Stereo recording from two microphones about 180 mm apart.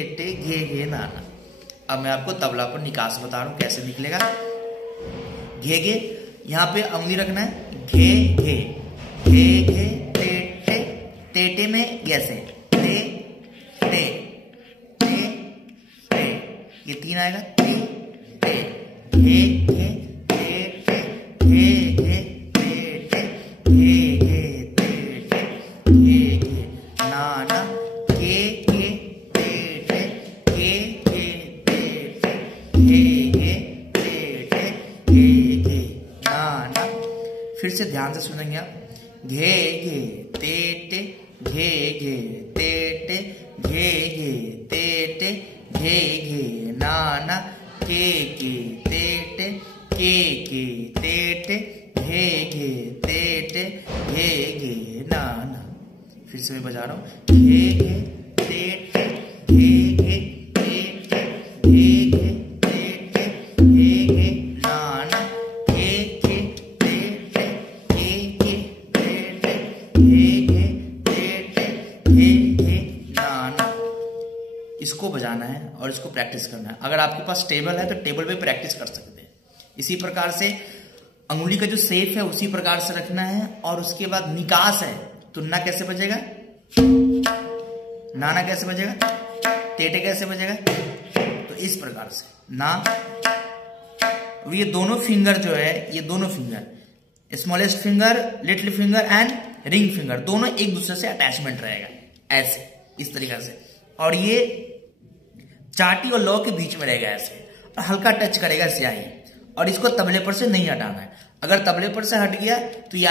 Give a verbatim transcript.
टे घे घे नाना। अब मैं आपको तबला पर निकास बता रहा हूं कैसे निकलेगा। घे घे, यहाँ पे अंगुली रखना है, घे घे घे घे टे टे, टे टे में ऐसे टे टे टे टे, ये तीन आएगा, टे टे घे घे टे टे घे घे टे टे घे घे टे टे घे घे नाना, घे घे टे टे घे घे टे टे घे घे टे टे घे घे नाना। फिर से ध्यान से सुनेंगे आप, घे घे टे टे घे घे टे टे घे घे टे टे घे घे नाना, के के टे टे के के टे टे घे घे टे टे घे घे नाना। फिर से मैं बजा रहा हूँ, घे घे टे टे घे घे टे टे घे घे टे टे घे घे नाना, के के टे टे के के टे टे घे घे टे टे घे घे नाना। इसको बजाना है और इसको प्रैक्टिस करना है। अगर आपके पास टेबल है तो टेबल पे प्रैक्टिस कर सकते हैं। इसी प्रकार से अंगुली का जो शेप है उसी प्रकार से रखना है। और उसके बाद निकास है तो ना कैसे बजेगा, नाना कैसे बजेगा, टेटे कैसे बजेगा, तो इस प्रकार से ना। ये दोनों फिंगर जो है, ये दोनों finger, smallest finger, little finger and ring finger, दोनों एक दूसरे से अटैचमेंट रहेगा ऐसे, इस तरीके से। और ये चाटी और लौ के बीच में रहेगा ऐसे, और हल्का टच करेगा स्याही। और इसको तबले पर से नहीं हटाना है। अगर तबले पर से हट गया तो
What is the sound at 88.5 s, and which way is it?
A man's voice, 15° right (ahead or behind).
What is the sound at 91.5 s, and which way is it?
A man's voice, 15° right (ahead or behind).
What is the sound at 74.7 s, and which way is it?
Speech, 15° right (ahead or behind).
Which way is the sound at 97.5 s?
15° right (ahead or behind).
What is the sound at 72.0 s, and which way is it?
Beatboxing, 15° right (ahead or behind).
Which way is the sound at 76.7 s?
20° right (ahead or behind).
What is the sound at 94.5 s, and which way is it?
A man's voice, 15° right (ahead or behind).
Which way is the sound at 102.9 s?
10° right (ahead or behind).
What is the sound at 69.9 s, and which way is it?
Music, 15° right (ahead or behind).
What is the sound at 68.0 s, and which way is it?
Music, 15° right (ahead or behind).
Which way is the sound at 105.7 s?
15° right (ahead or behind).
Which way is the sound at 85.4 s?
15° right (ahead or behind).